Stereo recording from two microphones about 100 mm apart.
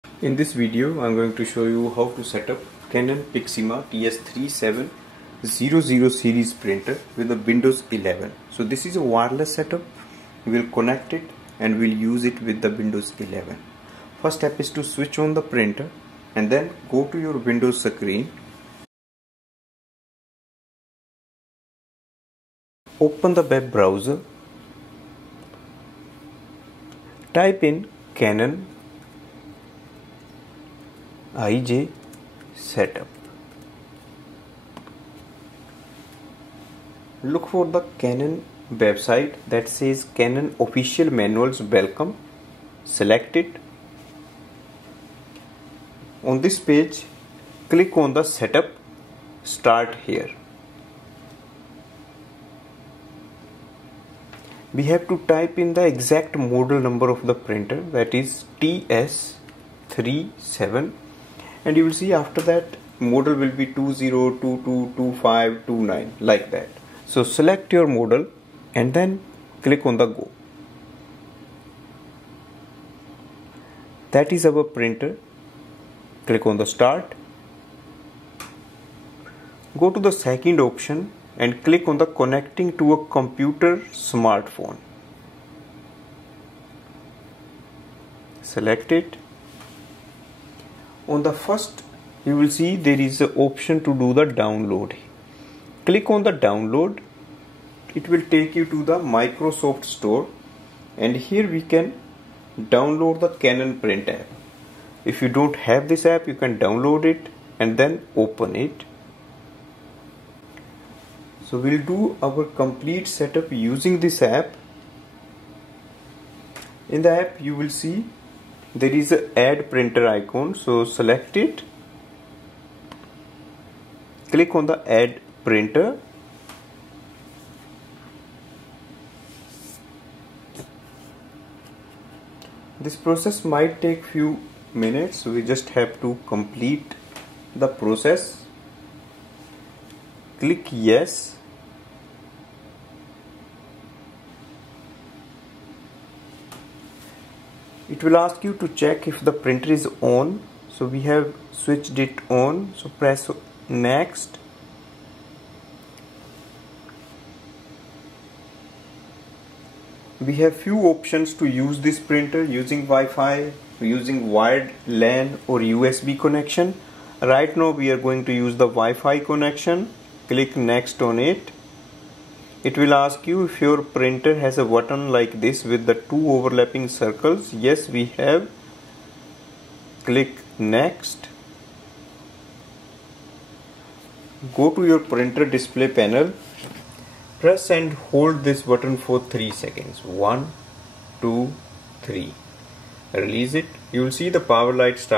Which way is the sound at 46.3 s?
10° left (ahead or behind).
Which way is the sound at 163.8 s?
15° left (ahead or behind).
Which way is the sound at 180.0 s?
10° left (ahead or behind).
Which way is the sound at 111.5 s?
20° left (ahead or behind).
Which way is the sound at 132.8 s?
20° left (ahead or behind).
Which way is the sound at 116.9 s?
20° left (ahead or behind).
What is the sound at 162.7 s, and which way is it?
Speech, 35° left (ahead or behind).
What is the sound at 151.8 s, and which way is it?
Speech, 20° left (ahead or behind).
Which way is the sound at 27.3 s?
15° left (ahead or behind).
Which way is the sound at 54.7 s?
15° left (ahead or behind).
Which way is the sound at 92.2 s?
20° left (ahead or behind).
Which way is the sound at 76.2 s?
15° left (ahead or behind).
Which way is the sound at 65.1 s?
15° left (ahead or behind).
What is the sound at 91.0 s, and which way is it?
Speech, 25° left (ahead or behind).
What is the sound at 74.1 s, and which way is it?
Speech, 20° left (ahead or behind).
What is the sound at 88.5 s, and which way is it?
Speech, 15° left (ahead or behind).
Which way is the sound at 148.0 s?
20° left (ahead or behind).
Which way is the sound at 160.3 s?
20° left (ahead or behind).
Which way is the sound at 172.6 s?
10° left (ahead or behind).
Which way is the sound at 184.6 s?
15° left (ahead or behind).